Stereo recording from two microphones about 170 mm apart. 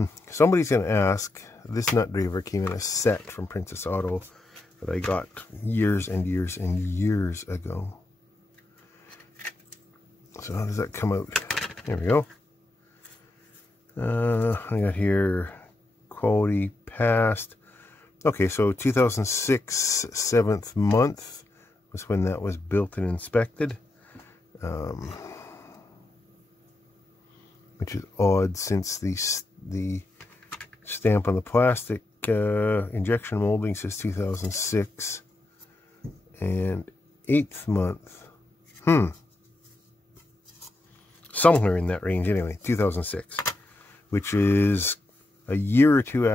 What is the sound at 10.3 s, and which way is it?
Speech, 15° left (ahead or behind).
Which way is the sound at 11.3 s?
Centre (ahead or behind).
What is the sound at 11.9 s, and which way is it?
Speech, 10° left (ahead or behind).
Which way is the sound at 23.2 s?
10° left (ahead or behind).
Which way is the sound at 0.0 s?
15° left (ahead or behind).